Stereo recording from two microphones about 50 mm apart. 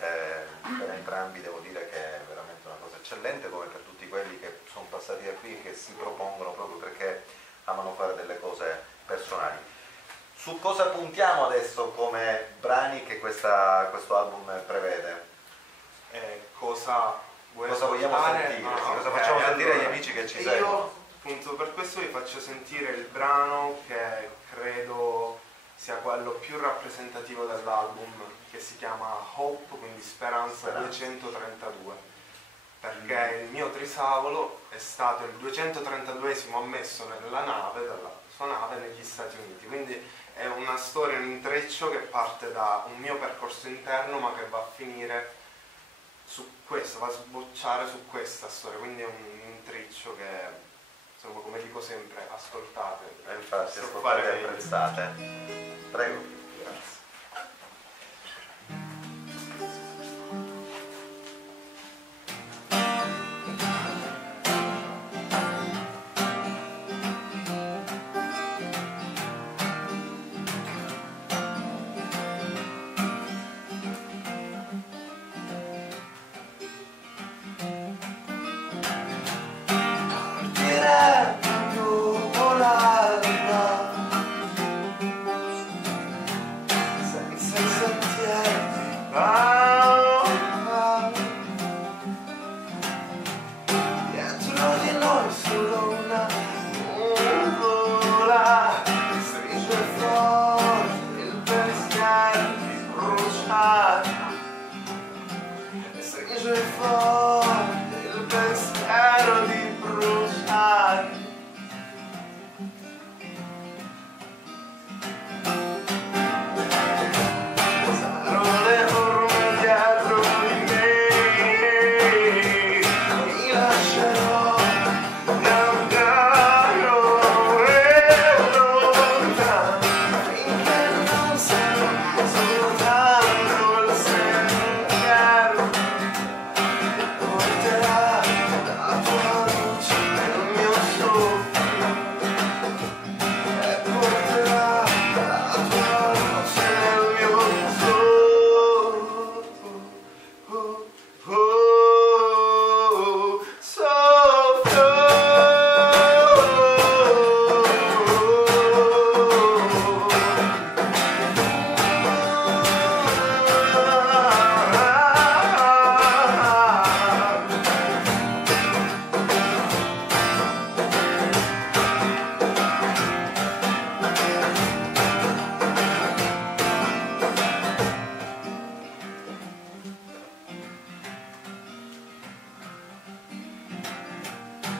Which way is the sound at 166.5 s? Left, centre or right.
Right.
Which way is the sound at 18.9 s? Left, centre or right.
Centre.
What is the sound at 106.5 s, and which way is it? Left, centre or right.
Music, centre.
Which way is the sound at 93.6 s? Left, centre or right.
Centre.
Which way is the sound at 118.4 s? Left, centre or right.
Centre.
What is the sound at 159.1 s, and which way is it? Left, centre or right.
Music, centre.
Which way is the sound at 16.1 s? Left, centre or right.
Right.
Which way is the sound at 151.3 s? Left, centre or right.
Right.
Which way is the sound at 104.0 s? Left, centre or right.
Centre.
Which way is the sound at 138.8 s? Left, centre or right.
Centre.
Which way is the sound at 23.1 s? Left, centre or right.
Right.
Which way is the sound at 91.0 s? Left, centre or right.
Centre.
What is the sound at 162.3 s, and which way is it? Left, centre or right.
Music, right.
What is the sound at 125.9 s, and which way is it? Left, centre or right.
Music, right.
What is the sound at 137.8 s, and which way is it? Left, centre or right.
Music, centre.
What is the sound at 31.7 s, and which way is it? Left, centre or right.
Speech, right.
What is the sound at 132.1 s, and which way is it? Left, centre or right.
Music, centre.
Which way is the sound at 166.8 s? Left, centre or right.
Centre.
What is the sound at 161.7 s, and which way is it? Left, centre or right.
Music, centre.